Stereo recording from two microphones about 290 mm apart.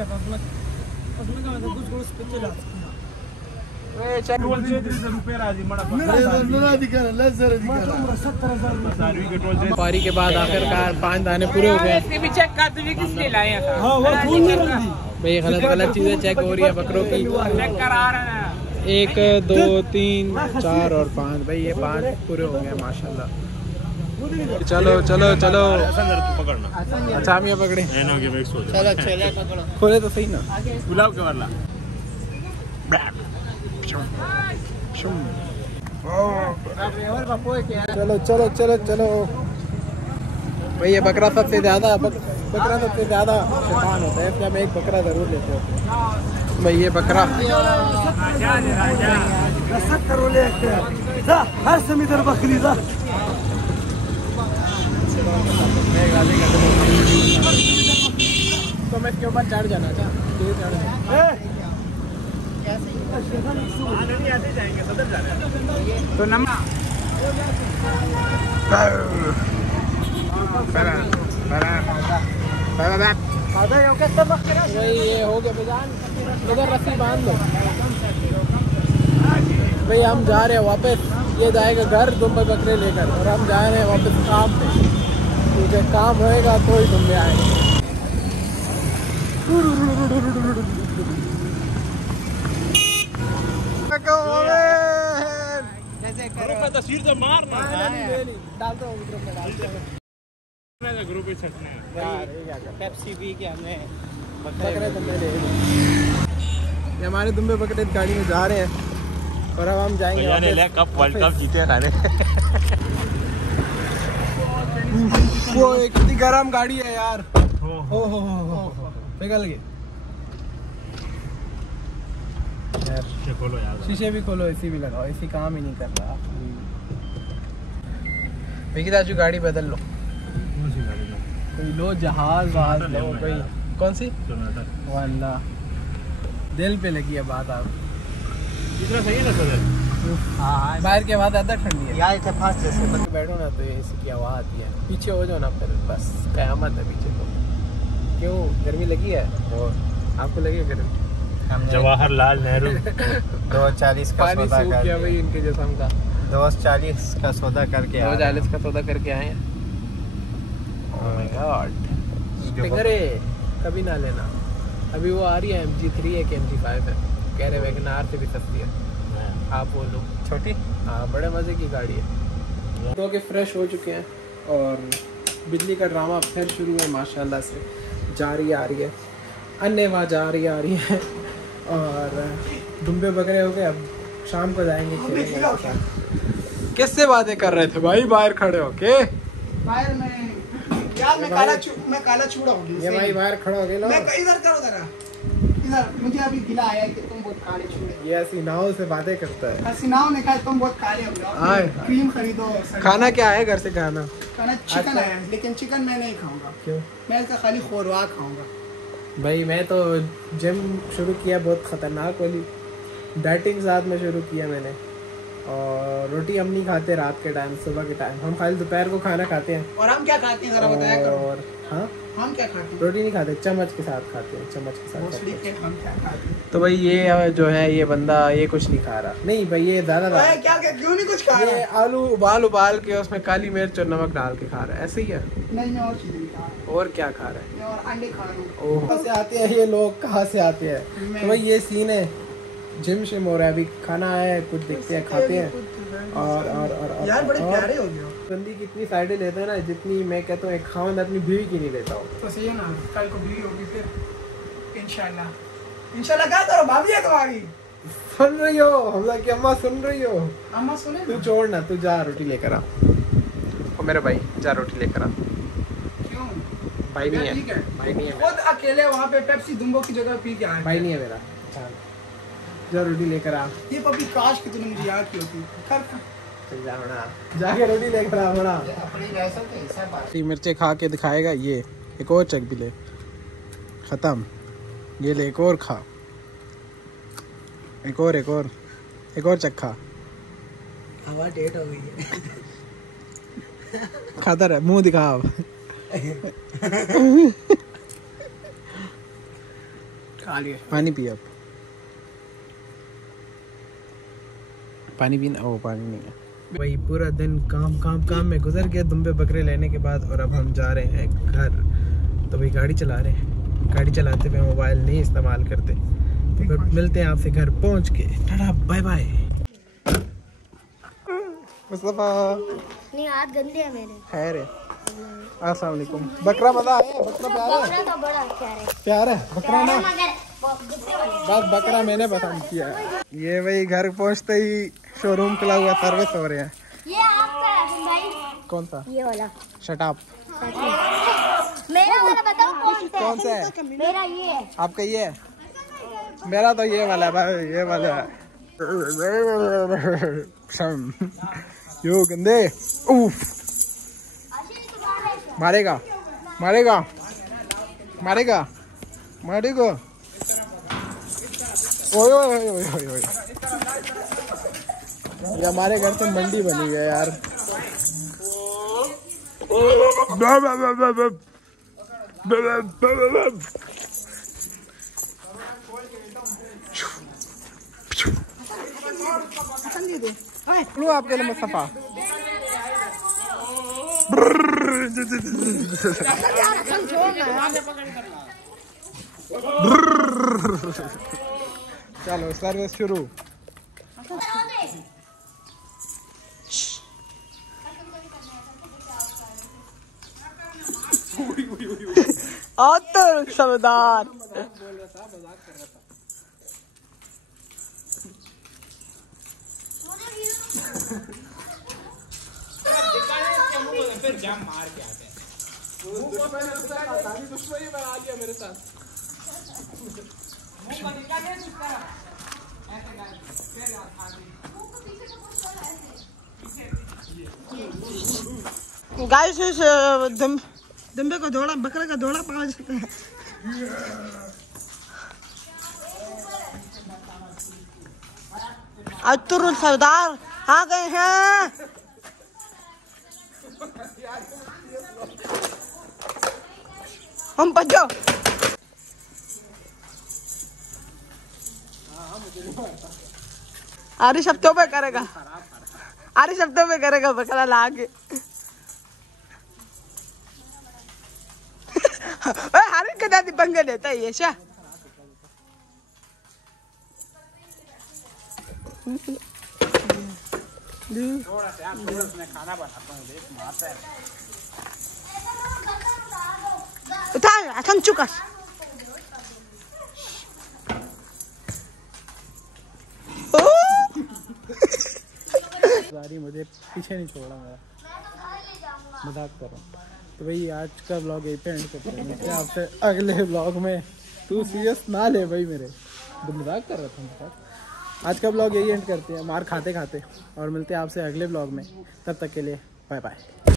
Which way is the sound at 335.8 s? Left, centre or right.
Centre.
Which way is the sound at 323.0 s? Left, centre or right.
Left.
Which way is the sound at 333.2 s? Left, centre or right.
Centre.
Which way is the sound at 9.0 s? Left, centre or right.
Right.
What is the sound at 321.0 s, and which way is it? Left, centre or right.
Dog, centre.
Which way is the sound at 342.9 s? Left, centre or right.
Centre.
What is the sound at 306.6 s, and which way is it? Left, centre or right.
Speech, centre.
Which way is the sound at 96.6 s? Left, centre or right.
Centre.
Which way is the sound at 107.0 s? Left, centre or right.
Centre.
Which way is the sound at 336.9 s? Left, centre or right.
Right.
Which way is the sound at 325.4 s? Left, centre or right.
Centre.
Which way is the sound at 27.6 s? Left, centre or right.
Right.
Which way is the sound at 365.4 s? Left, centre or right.
Centre.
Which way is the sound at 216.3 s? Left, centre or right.
Centre.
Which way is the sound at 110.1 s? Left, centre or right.
Right.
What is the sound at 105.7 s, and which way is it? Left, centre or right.
Vehicle, right.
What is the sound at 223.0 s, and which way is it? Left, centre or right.
Speech, centre.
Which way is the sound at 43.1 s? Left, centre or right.
Centre.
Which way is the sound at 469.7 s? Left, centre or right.
Centre.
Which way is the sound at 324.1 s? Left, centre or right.
Centre.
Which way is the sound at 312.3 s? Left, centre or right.
Centre.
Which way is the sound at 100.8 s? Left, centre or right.
Centre.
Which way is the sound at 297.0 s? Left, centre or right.
Centre.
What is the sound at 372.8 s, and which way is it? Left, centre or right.
Speech, right.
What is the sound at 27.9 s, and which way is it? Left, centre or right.
Speech, centre.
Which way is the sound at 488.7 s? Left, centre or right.
Centre.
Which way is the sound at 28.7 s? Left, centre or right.
Right.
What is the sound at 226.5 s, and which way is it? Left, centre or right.
A man's voice, centre.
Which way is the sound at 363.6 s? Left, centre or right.
Right.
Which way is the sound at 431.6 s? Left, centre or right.
Centre.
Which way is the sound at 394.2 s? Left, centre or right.
Left.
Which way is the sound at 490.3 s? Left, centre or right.
Centre.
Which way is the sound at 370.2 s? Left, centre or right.
Centre.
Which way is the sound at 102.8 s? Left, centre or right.
Centre.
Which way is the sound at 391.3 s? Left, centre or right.
Right.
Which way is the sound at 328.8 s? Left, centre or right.
Centre.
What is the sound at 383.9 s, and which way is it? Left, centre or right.
Dog, centre.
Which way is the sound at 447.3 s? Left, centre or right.
Centre.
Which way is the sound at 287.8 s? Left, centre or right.
Centre.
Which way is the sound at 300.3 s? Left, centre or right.
Centre.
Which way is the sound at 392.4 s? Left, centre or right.
Centre.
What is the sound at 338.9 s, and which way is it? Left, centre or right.
A woman's voice, right.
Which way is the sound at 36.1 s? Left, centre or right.
Centre.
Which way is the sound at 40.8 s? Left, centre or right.
Centre.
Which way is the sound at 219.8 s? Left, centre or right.
Centre.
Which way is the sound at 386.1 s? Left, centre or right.
Right.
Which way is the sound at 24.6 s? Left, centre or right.
Centre.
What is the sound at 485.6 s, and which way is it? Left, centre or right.
Speech, centre.